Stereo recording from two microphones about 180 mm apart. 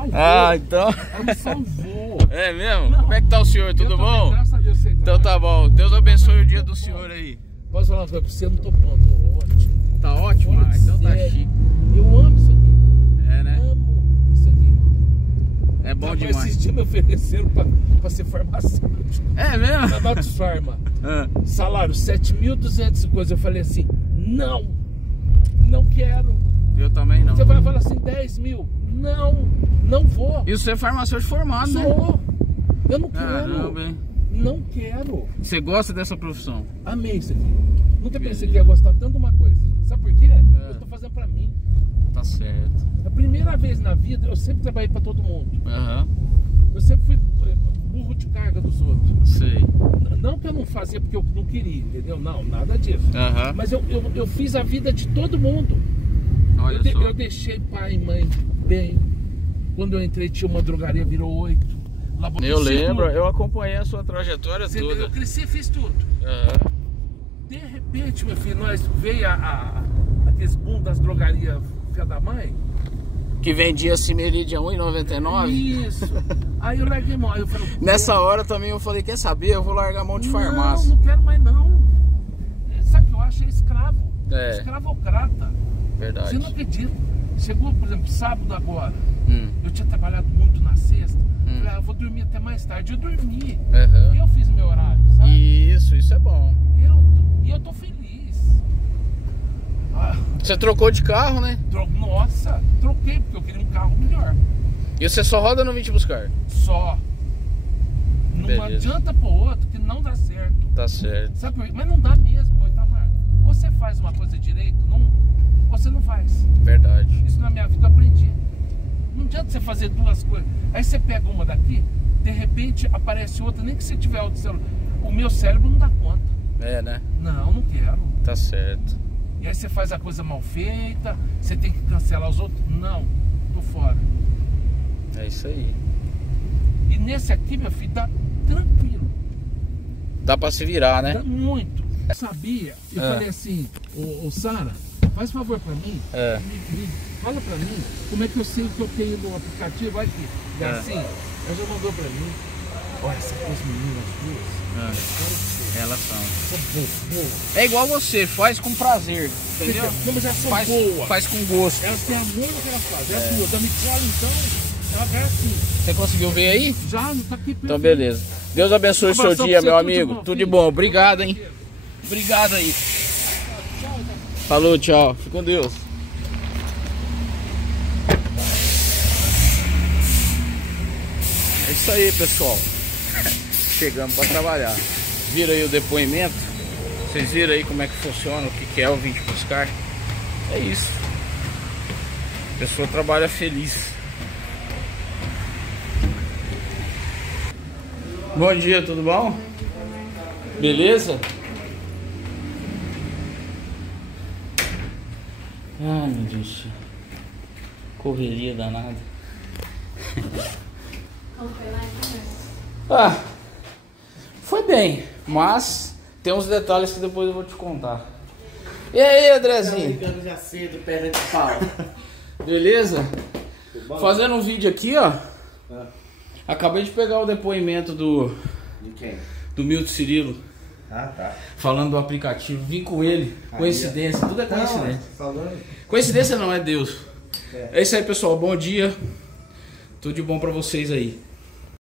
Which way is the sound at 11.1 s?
10° right (ahead or behind).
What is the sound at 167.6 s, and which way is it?
Speech, 10° left (ahead or behind).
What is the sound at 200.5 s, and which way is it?
Speech, 30° right (ahead or behind).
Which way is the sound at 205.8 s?
40° right (ahead or behind).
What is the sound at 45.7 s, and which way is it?
Speech, 25° right (ahead or behind).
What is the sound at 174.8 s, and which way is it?
Speech, 50° left (ahead or behind).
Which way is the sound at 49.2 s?
20° right (ahead or behind).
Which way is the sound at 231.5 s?
5° right (ahead or behind).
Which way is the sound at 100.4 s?
25° right (ahead or behind).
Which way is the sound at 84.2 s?
20° right (ahead or behind).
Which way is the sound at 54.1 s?
50° right (ahead or behind).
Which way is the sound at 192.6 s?
15° right (ahead or behind).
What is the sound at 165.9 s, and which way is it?
Speech, 25° right (ahead or behind).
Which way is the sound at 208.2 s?
40° right (ahead or behind).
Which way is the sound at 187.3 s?
10° right (ahead or behind).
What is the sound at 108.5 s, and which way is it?
Speech, 20° right (ahead or behind).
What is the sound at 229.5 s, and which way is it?
Speech, 10° right (ahead or behind).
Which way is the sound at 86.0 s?
20° right (ahead or behind).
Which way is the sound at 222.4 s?
25° right (ahead or behind).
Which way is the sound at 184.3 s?
15° right (ahead or behind).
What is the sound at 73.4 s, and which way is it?
A man's voice, 10° right (ahead or behind).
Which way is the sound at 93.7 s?
20° right (ahead or behind).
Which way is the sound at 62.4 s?
Centre (ahead or behind).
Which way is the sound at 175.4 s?
25° left (ahead or behind).